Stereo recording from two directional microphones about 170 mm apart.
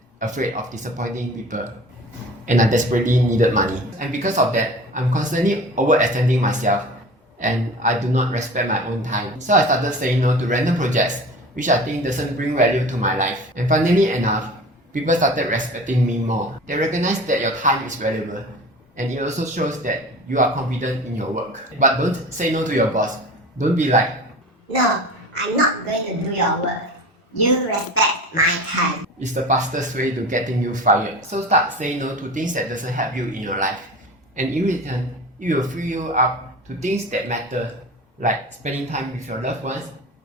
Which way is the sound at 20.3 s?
50° right (ahead or behind).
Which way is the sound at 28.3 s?
60° left (ahead or behind).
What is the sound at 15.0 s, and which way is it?
Speech, 50° right (ahead or behind).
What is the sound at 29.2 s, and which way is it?
Speech, 45° right (ahead or behind).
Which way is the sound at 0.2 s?
50° right (ahead or behind).